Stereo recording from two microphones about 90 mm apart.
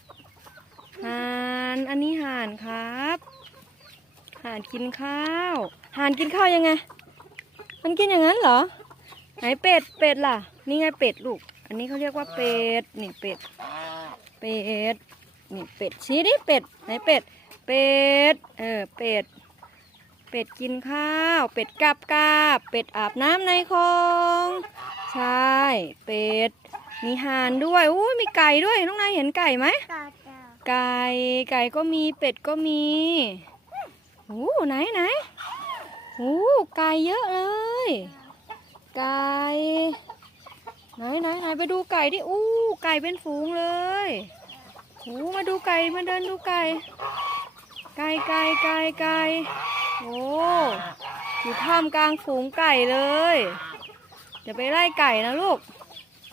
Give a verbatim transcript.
ห่านอันนี้ห่านครับห่านกินข้าวห่านกินข้าวยังไงมันกินอย่างนั้นเหรอไหนเป็ดเป็ดล่ะนี่ไงเป็ดลูกอันนี้เขาเรียกว่าเป็ดนี่เป็ดเป็ดนี่เป็ดชี้ดิเป็ดไหนเป็ดเป็ดเออเป็ดเป็ดกินข้าวเป็ดกาบกาบเป็ดอาบน้ำในคลองใช่เป็ดมีห่านด้วยอู้มีไก่ด้วยน้องนายเห็นไก่ไหมไก่ไก่ก็มีเป็ดก็มีอู้ไหนไหนอู้ไก่เยอะเลยไก่ไหนไหนไหนไปดูไก่ดิอู้ไก่เป็นฝูงเลยอู้มาดูไก่มาเดินดูไก่ไก่ไก่ไก่ไก่โอ้อยู่ท่ามกลางฝูงไก่เลยอย่าไปไล่ไก่นะลูก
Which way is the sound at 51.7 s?
35° left (ahead or behind).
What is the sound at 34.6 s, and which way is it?
Speech, 50° left (ahead or behind).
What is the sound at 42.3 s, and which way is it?
Speech, 30° left (ahead or behind).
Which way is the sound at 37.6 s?
50° left (ahead or behind).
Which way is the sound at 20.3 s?
30° left (ahead or behind).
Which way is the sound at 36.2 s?
60° left (ahead or behind).